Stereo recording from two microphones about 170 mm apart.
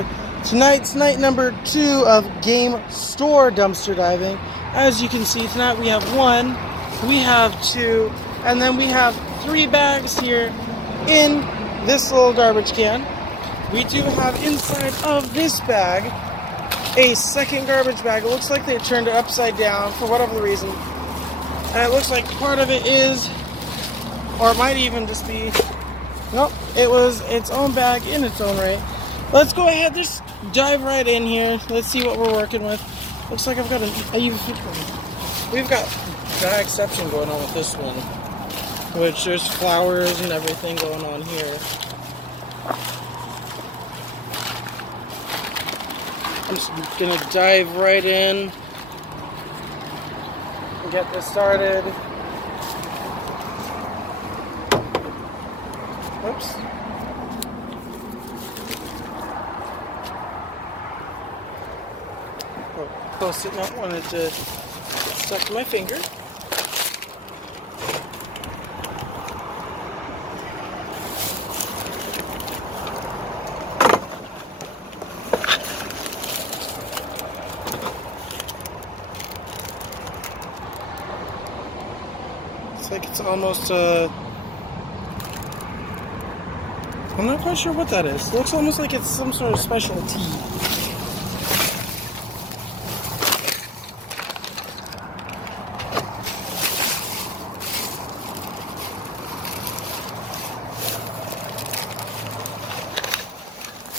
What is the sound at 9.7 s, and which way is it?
Speech, 35° left (ahead or behind).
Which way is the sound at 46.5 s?
45° left (ahead or behind).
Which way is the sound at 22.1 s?
30° left (ahead or behind).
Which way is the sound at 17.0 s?
20° left (ahead or behind).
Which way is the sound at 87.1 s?
45° left (ahead or behind).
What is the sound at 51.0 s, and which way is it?
Speech, 25° left (ahead or behind).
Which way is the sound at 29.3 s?
40° left (ahead or behind).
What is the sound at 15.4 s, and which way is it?
Speech, 20° left (ahead or behind).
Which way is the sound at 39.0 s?
45° left (ahead or behind).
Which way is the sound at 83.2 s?
50° left (ahead or behind).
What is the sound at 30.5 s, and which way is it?
Speech, 35° left (ahead or behind).